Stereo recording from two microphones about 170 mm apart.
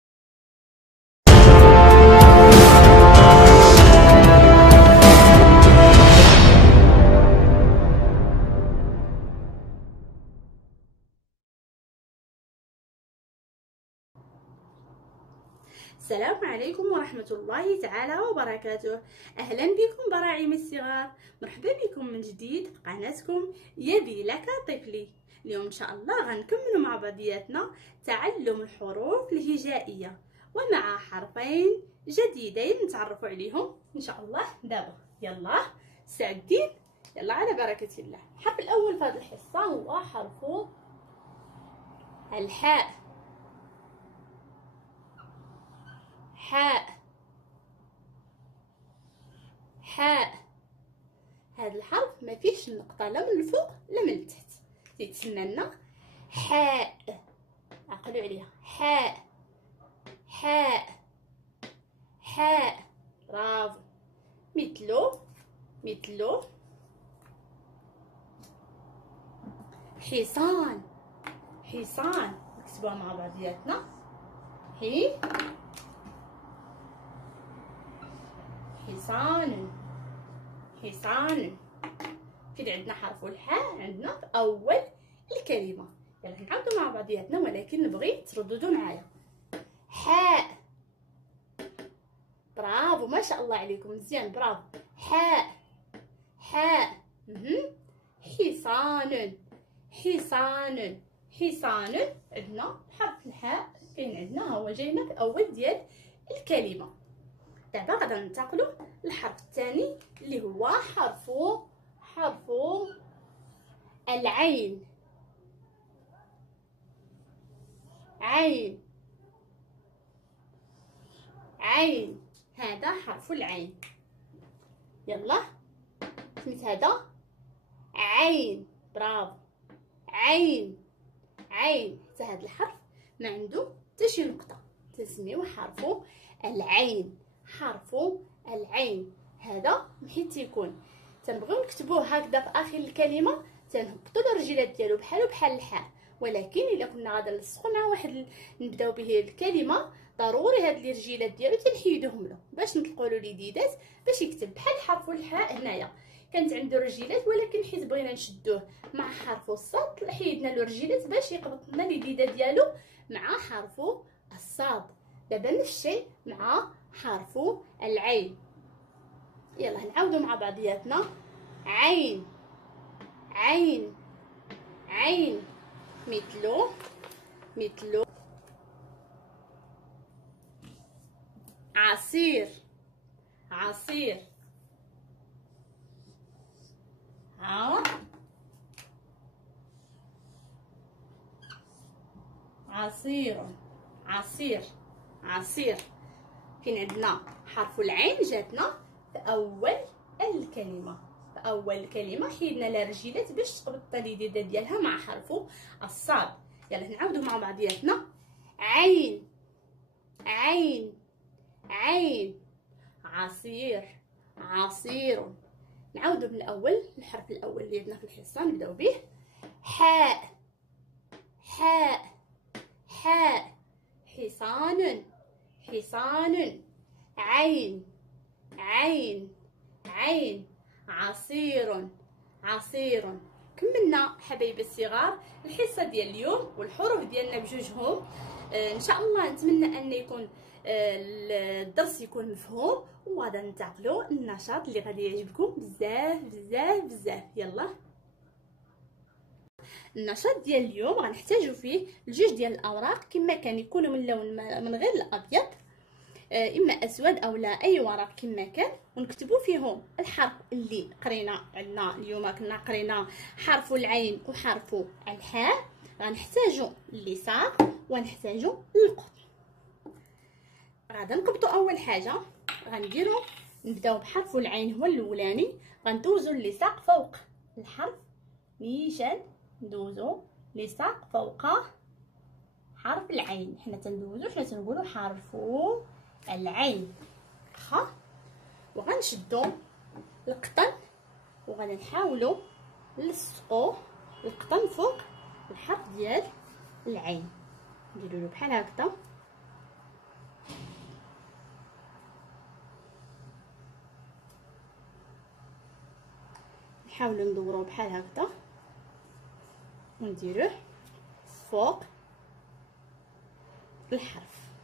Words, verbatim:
السلام عليكم ورحمة الله تعالى وبركاته. أهلا بكم براعم الصغار، مرحبا بكم من جديد في قناتكم يدي لك طفلي. اليوم إن شاء الله غنكملوا مع بعضياتنا تعلم الحروف الهجائية ومع حرفين جديدين نتعرفوا عليهم إن شاء الله دابا. يلا مستعدين؟ يلا على بركة الله. الحرف الأول في هذه الحصة هو حرف الحاء. حاء حاء هذا الحرف ما فيهش النقطة لا من الفوق لا من التحت، تيتسنى لنا حاء. عقلوا عليها، حاء حاء حاء. برافو. مثلو مثلو حصان حصان. نكتبوها مع بعضياتنا. حي حصان حصان. كده عندنا حرف الحاء عندنا في اول الكلمه. يلا نعاودو مع بعضياتنا ولكن نبغي ترددوا معايا. حاء. برافو ما شاء الله عليكم، مزيان برافو. حاء حاء. حصان حصان حصان. عندنا حرف الحاء فين عندنا هو جاينا في اول ديال الكلمه. دابا غادي ننتقلوا للحرف الثاني اللي هو حرف حرف العين. عين عين. هذا حرف العين. يلا سميت هذا عين. برافو. عين عين. حتى هذا الحرف ما عنده حتى شي نقطه، تسميوه حرف العين. حرف العين هذا حيت تيكون تنبغيو نكتبوه هكذا في اخر الكلمه، تنهبطوا الرجلات ديالو بحالو بحال الحاء. ولكن الا كنا غادي نلصقوا مع واحد نبداو به الكلمه ضروري هاد الرجلات ديالو تنحيدوهم له باش نطلقوا له اليديدات باش يكتب بحال حرف الحاء. هنايا كانت عنده رجلات ولكن حيت بغينا نشدوه مع حرف الصاد حيدنا له رجلات باش يقبط لنا اليديدات ديالو مع حرف الصاد. دابا نفس الشيء مع حرف العين. يلا نعاودوا مع بعضياتنا. عين عين عين مثلو مثلو. عصير عصير. ع عصير عصير عصير. فين عندنا حرف العين جاتنا في اول الكلمه. في اول الكلمه حيدنا لا رجيلات باش تربط اليديده ديالها مع حرف الصاد. يلا نعاودوا مع بعضياتنا. عين عين عين. عصير عصير. نعاودوا من الاول. الحرف الاول اللي عندنا في الحصه نبداو به. حاء حاء حاء. حصان حصان. عين عين عين. عصير عصير. كملنا حبايبي الصغار الحصه ديال اليوم والحروف ديالنا بجوجهم. آه ان شاء الله نتمنى ان يكون آه الدرس يكون مفهوم وغادا ننتقلوا النشاط اللي غادي يعجبكم بزاف بزاف بزاف. يلا النشاط ديال اليوم غنحتاجو فيه الجوج ديال الاوراق كما كان يكونوا من لون من غير الابيض، اما اسود او لا اي ورق كما كان، ونكتبوا فيهم الحرف اللي قرينا عندنا اليوم. كنا قرينا حرف العين وحرف الحاء. غنحتاجوا اللصاق ونحتاجوا القطن. غادا نكبطوا اول حاجه غنديروا نبداو بحرف العين هو الاولاني. غندوزوا اللصاق فوق الحرف نيشان، ندوزو لصاق فوق حرف العين. حنا تندوزو حنا تنقولوا حرف العين واخا. وغنشدو القطن وغادي نحاولوا نلصقوا القطن فوق الحرف ديال العين. نديروا له بحال هكذا نحاولوا ندوروه بحال هكذا ونديروه فوق الحرف.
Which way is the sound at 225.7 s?
55° right (ahead or behind).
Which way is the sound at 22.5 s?
70° right (ahead or behind).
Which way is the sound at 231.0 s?
60° right (ahead or behind).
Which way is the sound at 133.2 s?
65° right (ahead or behind).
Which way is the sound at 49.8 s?
55° right (ahead or behind).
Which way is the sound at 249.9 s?
60° right (ahead or behind).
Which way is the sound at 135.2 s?
50° right (ahead or behind).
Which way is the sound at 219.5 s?
50° right (ahead or behind).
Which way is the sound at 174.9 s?
50° right (ahead or behind).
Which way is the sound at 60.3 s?
50° right (ahead or behind).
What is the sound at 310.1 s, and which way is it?
A woman's voice, 45° right (ahead or behind).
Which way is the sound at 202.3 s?
55° right (ahead or behind).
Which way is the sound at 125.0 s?
45° right (ahead or behind).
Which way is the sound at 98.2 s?
50° right (ahead or behind).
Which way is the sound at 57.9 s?
40° right (ahead or behind).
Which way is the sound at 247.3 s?
60° right (ahead or behind).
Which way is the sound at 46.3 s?
50° right (ahead or behind).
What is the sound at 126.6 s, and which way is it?
A woman's voice, 45° right (ahead or behind).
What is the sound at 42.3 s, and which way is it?
A woman's voice, 50° right (ahead or behind).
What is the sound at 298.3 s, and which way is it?
A woman's voice, 50° right (ahead or behind).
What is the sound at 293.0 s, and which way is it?
A woman's voice, 45° right (ahead or behind).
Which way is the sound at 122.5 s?
65° right (ahead or behind).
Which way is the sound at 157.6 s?
55° right (ahead or behind).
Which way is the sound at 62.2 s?
50° right (ahead or behind).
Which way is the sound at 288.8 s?
55° right (ahead or behind).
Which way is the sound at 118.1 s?
45° right (ahead or behind).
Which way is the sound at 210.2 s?
55° right (ahead or behind).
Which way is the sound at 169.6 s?
50° right (ahead or behind).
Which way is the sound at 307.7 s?
45° right (ahead or behind).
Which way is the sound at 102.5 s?
50° right (ahead or behind).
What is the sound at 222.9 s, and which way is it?
Speech, 55° right (ahead or behind).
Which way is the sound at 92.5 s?
50° right (ahead or behind).